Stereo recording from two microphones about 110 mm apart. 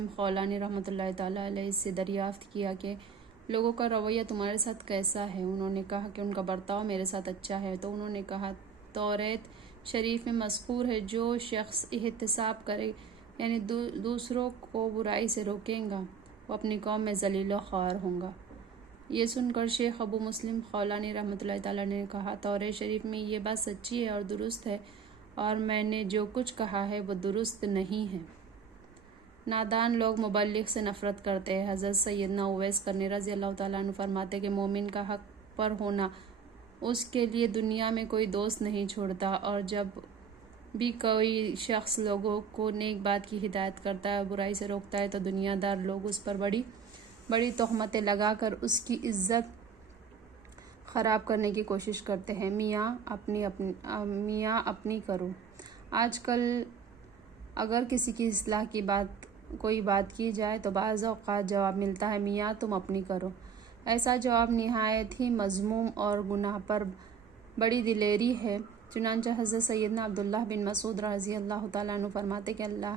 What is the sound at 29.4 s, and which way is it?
A woman's voice, 55° right (ahead or behind).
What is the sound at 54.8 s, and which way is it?
A woman's voice, 30° right (ahead or behind).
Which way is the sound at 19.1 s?
50° right (ahead or behind).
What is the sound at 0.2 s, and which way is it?
A woman's voice, 50° right (ahead or behind).